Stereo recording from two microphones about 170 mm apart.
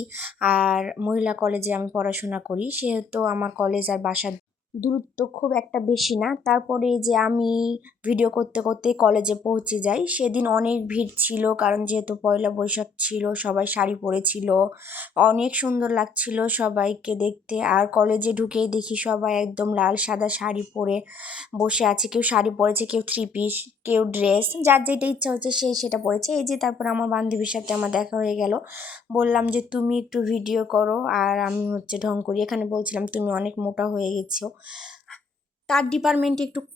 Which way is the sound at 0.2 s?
5° right (ahead or behind).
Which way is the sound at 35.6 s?
5° left (ahead or behind).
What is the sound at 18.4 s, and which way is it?
Speech, 5° right (ahead or behind).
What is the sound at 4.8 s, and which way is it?
Speech, 15° left (ahead or behind).